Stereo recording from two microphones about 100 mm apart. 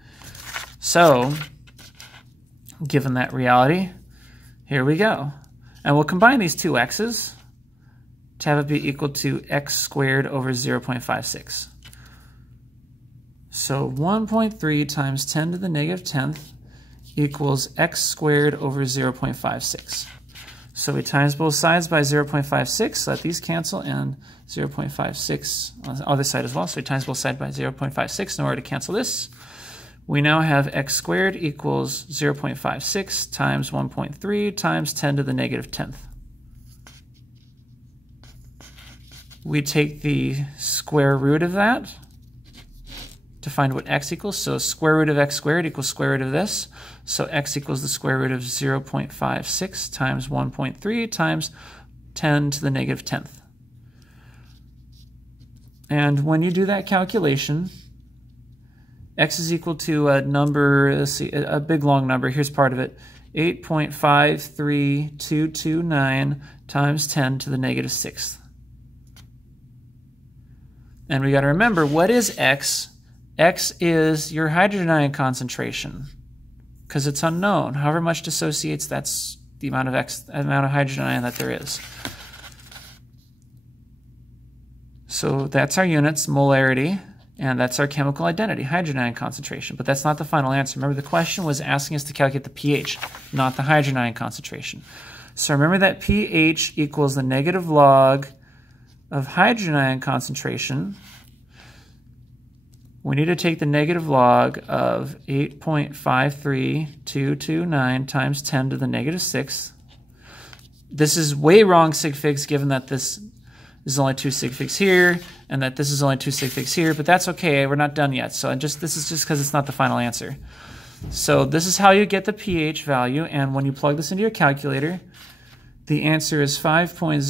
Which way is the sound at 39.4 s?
5° right (ahead or behind).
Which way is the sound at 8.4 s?
15° right (ahead or behind).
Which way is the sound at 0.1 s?
5° right (ahead or behind).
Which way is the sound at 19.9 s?
5° right (ahead or behind).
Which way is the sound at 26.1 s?
35° right (ahead or behind).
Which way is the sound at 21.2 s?
30° right (ahead or behind).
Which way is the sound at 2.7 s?
5° right (ahead or behind).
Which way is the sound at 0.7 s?
5° right (ahead or behind).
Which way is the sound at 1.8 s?
5° right (ahead or behind).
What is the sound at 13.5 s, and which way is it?
Speech, 25° right (ahead or behind).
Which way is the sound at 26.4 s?
10° right (ahead or behind).